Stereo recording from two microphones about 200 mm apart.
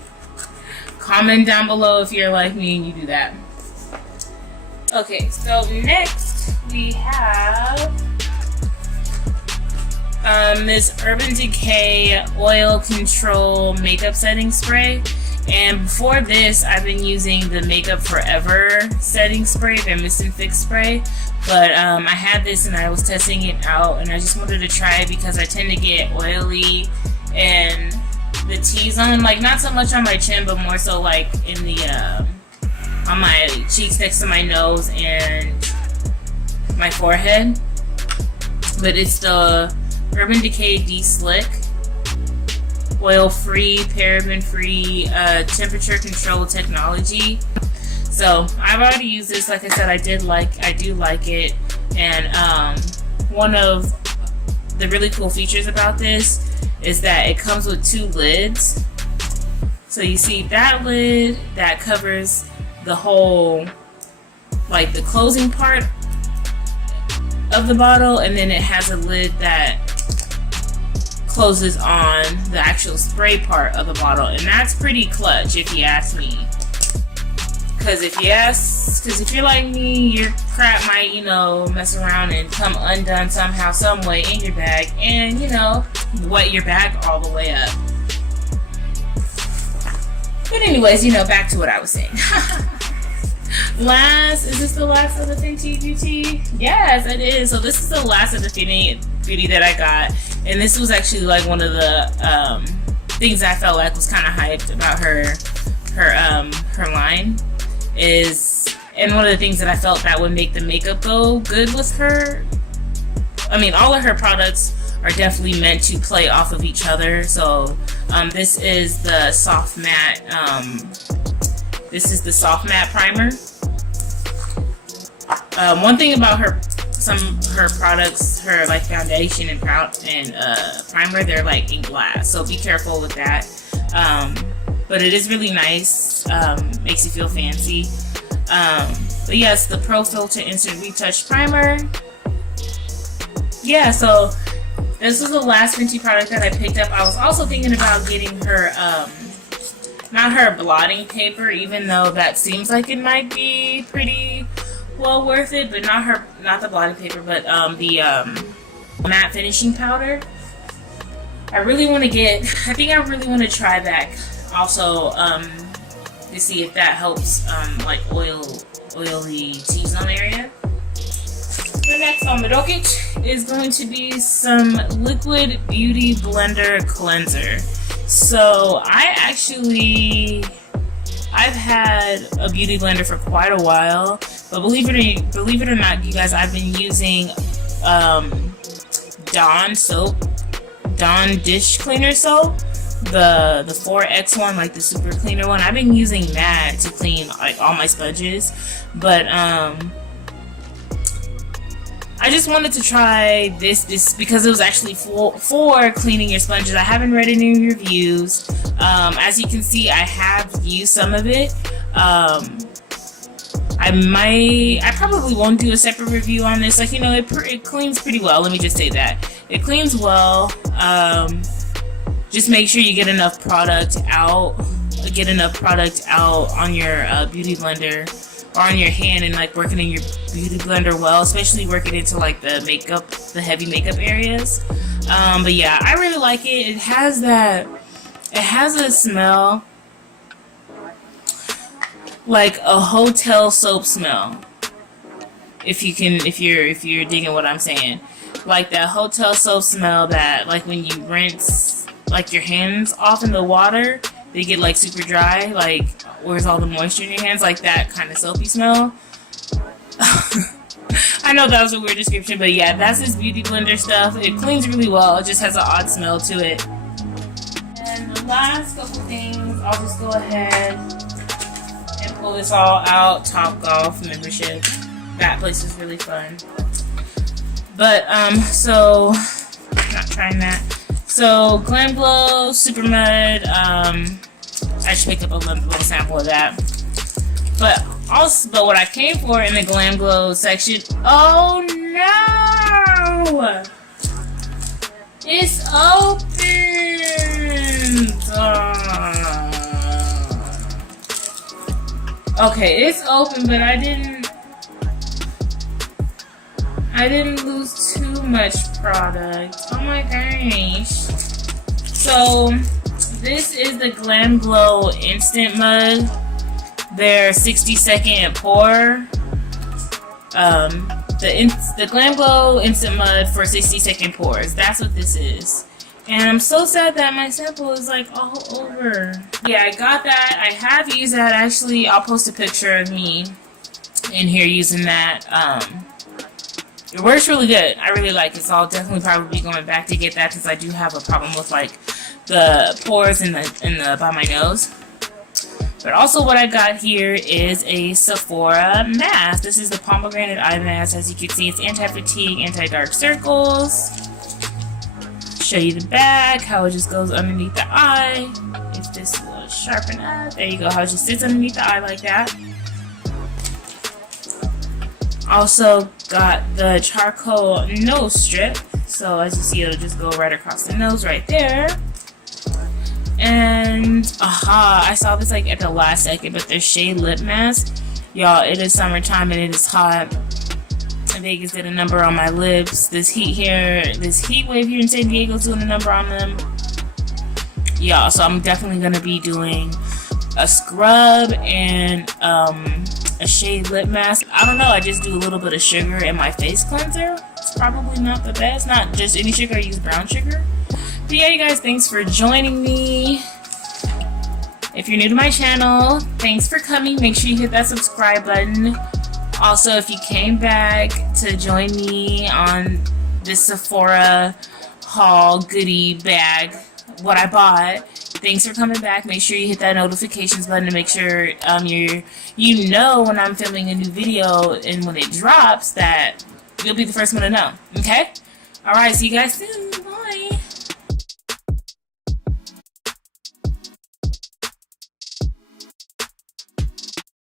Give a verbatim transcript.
Comment down below if you're like me and you do that. Okay, so next we have um, this Urban Decay Oil Control Makeup Setting Spray. And before this, I've been using the Makeup Forever setting spray, their Mist and Fix spray. But um, I had this and I was testing it out, and I just wanted to try it because I tend to get oily and the T-zone, like not so much on my chin, but more so like in the uh, on my cheeks next to my nose and my forehead. But it's the Urban Decay De-Slick oil-free, paraben-free, uh, temperature-controlled technology. So I've already used this. Like I said, I did like, I do like it. And um, one of the really cool features about this is that it comes with two lids. So you see that lid that covers the whole, like the closing part of the bottle, and then it has a lid that closes on the actual spray part of the bottle, and that's pretty clutch if you ask me. Because if you ask, because if you're like me, your crap might, you know, mess around and come undone somehow, some way in your bag, and you know, wet your bag all the way up. But anyways, you know, back to what I was saying. Last, is this the last of the Fenty Beauty? Yes, it is. So this is the last of the Fenty Beauty that I got, and this was actually like one of the um, things I felt like was kind of hyped about her, her, um, her line is, and one of the things that I felt that would make the makeup go good with her. I mean, all of her products are definitely meant to play off of each other. So um, this is the soft matte. Um, this is the soft matte primer. Um, one thing about her, some her products, her like foundation and and uh, primer, they're like in glass, so be careful with that. Um, but it is really nice. Um, makes you feel fancy. Um, but yes, the Pro Filter Instant Retouch Primer. Yeah, so this was the last Fenty product that I picked up. I was also thinking about getting her, um, not her blotting paper, even though that seems like it might be pretty well worth it, but not her, not the blotting paper, but um, the um, matte finishing powder. I really want to get, I think I really want to try that also um, to see if that helps um, like oil, oily T-zone area. The next on the docket is going to be some Liquid Beauty Blender Cleanser. So I actually, I've had a beauty blender for quite a while, but believe it or, believe it or not, you guys, I've been using um, Dawn soap, Dawn dish cleaner soap, the the four X one, like the super cleaner one. I've been using that to clean like all my sponges, but um, I just wanted to try this this because it was actually for, for cleaning your sponges. I haven't read any reviews. Um, as you can see, I have used some of it. Um, I might, I probably won't do a separate review on this. Like, you know, it, it cleans pretty well. Let me just say that. It cleans well. Um, just make sure you get enough product out. Get enough product out on your uh, beauty blender. Or on your hand, and like working in your beauty blender well, especially working into like the makeup, the heavy makeup areas. Um, but yeah, I really like it. It has that It has a smell like a hotel soap smell. If you can, if you're, if you're digging what I'm saying, like that hotel soap smell that, like when you rinse like your hands off in the water, they get like super dry, like where's all the moisture in your hands, like that kind of soapy smell. I know that was a weird description, but yeah, that's this beauty blender stuff. It cleans really well. It just has an odd smell to it. And the last couple things, I'll just go ahead and pull this all out. Topgolf membership. That place is really fun. But um, so not trying that. So Glam Glow Super Mud. Um, I should pick up a little sample of that. But also, but what I came for in the Glam Glow section, oh no! It's open! Uh, okay, it's open, but I didn't, I didn't lose too much product. Oh my gosh. So, this is the Glam Glow Instant Mud. Their sixty second pour. Um, the in the Glam Glow Instant Mud for sixty second pours. That's what this is. And I'm so sad that my sample is like all over. Yeah, I got that. I have used that. Actually, I'll post a picture of me in here using that. Um, it works really good. I really like it. So I'll definitely probably be going back to get that because I do have a problem with like the pores in the in the by my nose. But also what I got here is a Sephora mask. This is the pomegranate eye mask. As you can see, it's anti-fatigue, anti-dark circles. Show you the back, how it just goes underneath the eye. If this will sharpen up, there you go, how it just sits underneath the eye like that. Also got the charcoal nose strip. So as you see, it'll just go right across the nose right there. And aha, I saw this like at the last second, but their shade lip mask. Y'all, it is summertime and it is hot. Vegas did a number on my lips. This heat here, this heat wave here in San Diego is doing a number on them. Y'all, so I'm definitely gonna be doing a scrub and um, a shade lip mask. I don't know, I just do a little bit of sugar in my face cleanser. It's probably not the best. Not just any sugar, I use brown sugar. But yeah, you guys, thanks for joining me. If you're new to my channel, thanks for coming. Make sure you hit that subscribe button. Also, if you came back to join me on this Sephora haul goodie bag, what I bought, thanks for coming back. Make sure you hit that notifications button to make sure um you you know when I'm filming a new video and when it drops that you'll be the first one to know. Okay? Alright, see you guys soon. Bye.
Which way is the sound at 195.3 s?
45° left (ahead or behind).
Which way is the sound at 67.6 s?
50° left (ahead or behind).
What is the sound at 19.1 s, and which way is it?
A man's voice, 55° left (ahead or behind).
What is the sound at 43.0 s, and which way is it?
Speech, 50° left (ahead or behind).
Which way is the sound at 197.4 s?
45° left (ahead or behind).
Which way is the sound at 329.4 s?
50° left (ahead or behind).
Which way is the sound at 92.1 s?
50° left (ahead or behind).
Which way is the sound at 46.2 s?
50° left (ahead or behind).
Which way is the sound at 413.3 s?
50° left (ahead or behind).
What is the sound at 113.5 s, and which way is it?
Speech, 50° left (ahead or behind).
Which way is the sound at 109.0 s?
55° left (ahead or behind).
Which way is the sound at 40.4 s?
50° left (ahead or behind).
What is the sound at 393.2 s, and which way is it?
A woman's voice, 40° left (ahead or behind).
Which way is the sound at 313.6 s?
55° left (ahead or behind).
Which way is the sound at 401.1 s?
45° left (ahead or behind).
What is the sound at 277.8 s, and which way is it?
Speech, 55° left (ahead or behind).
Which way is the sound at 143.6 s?
50° left (ahead or behind).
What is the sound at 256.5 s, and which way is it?
Speech, 45° left (ahead or behind).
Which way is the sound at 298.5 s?
Centre (ahead or behind).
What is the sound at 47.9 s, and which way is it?
Music, 50° left (ahead or behind).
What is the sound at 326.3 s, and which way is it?
Music, 45° left (ahead or behind).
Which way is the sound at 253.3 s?
45° left (ahead or behind).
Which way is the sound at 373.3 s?
50° left (ahead or behind).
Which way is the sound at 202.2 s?
45° left (ahead or behind).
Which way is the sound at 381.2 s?
45° left (ahead or behind).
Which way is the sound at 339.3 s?
50° left (ahead or behind).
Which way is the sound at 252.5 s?
45° left (ahead or behind).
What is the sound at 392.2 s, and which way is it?
Music, 40° left (ahead or behind).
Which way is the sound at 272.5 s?
50° left (ahead or behind).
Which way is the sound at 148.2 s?
Centre (ahead or behind).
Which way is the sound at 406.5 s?
50° left (ahead or behind).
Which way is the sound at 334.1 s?
45° left (ahead or behind).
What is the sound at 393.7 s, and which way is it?
Music, 45° left (ahead or behind).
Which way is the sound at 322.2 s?
45° left (ahead or behind).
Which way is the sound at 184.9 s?
45° left (ahead or behind).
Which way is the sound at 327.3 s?
Centre (ahead or behind).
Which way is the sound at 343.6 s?
50° left (ahead or behind).